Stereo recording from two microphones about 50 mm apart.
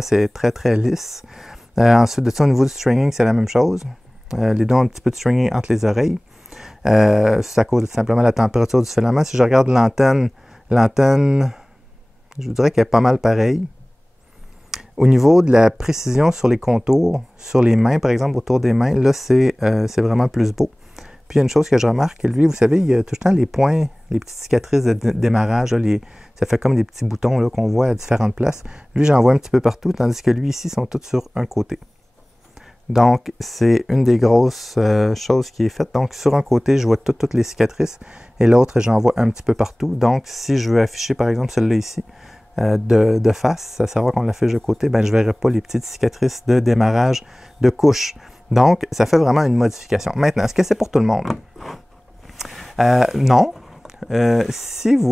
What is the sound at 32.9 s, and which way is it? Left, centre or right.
Speech, centre.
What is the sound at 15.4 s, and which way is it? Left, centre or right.
Speech, centre.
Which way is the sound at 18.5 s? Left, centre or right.
Centre.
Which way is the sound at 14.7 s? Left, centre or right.
Centre.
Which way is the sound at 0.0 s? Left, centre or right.
Centre.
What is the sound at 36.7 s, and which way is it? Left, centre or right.
Speech, centre.